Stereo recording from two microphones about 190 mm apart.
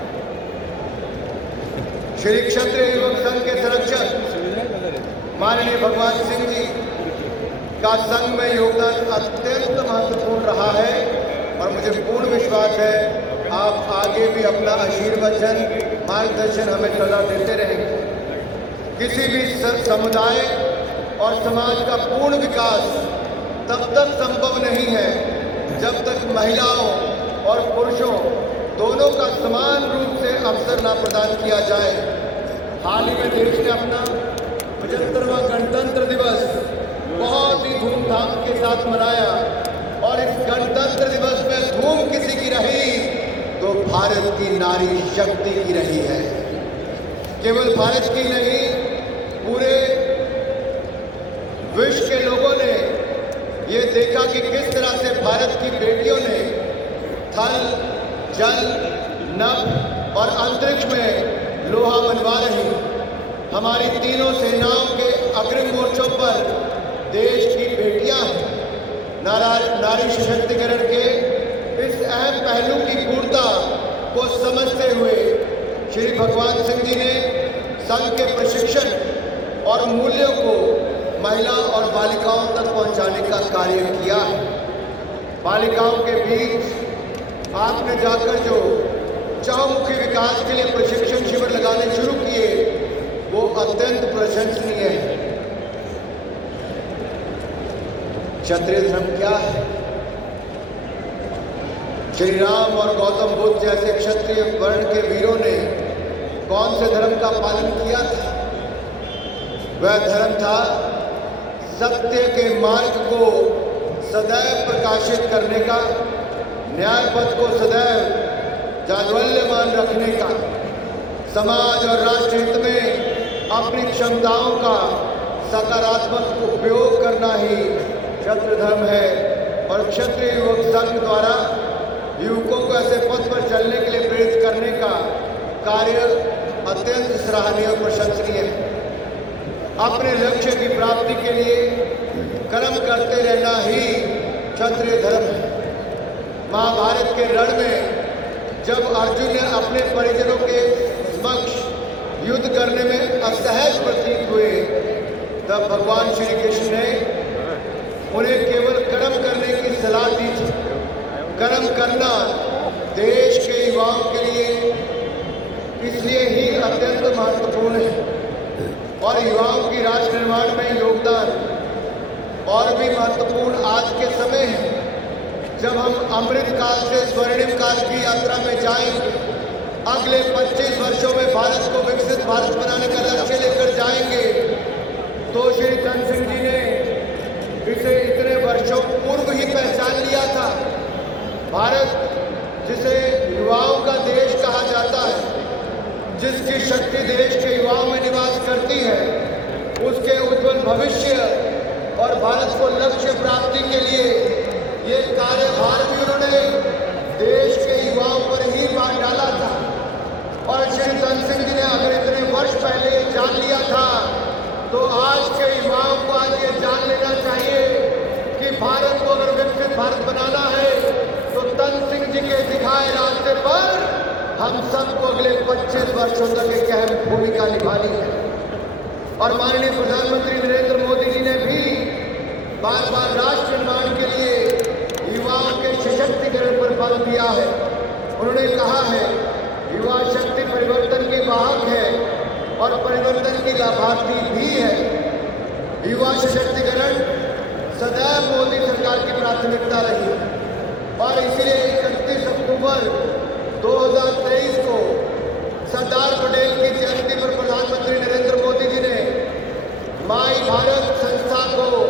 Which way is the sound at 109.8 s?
20° right (ahead or behind).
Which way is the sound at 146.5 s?
20° right (ahead or behind).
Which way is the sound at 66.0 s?
20° right (ahead or behind).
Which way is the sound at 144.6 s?
20° right (ahead or behind).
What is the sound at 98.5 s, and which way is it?
A man's voice, 20° right (ahead or behind).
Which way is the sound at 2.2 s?
20° right (ahead or behind).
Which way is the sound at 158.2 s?
20° right (ahead or behind).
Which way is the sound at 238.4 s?
20° right (ahead or behind).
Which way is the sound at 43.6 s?
20° right (ahead or behind).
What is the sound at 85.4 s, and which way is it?
A man's voice, 20° right (ahead or behind).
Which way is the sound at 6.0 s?
20° right (ahead or behind).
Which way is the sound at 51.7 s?
20° right (ahead or behind).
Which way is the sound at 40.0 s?
20° right (ahead or behind).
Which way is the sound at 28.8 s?
20° right (ahead or behind).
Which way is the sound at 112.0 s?
20° right (ahead or behind).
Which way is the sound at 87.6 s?
20° right (ahead or behind).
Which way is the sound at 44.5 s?
25° right (ahead or behind).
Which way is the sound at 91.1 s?
20° right (ahead or behind).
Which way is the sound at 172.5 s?
20° right (ahead or behind).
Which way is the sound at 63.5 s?
20° right (ahead or behind).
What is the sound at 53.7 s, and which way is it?
A man's voice, 20° right (ahead or behind).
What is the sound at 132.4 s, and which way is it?
A man's voice, 20° right (ahead or behind).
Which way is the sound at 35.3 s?
25° right (ahead or behind).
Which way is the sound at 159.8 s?
25° right (ahead or behind).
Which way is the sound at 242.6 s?
20° right (ahead or behind).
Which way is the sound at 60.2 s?
25° right (ahead or behind).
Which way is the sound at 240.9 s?
20° right (ahead or behind).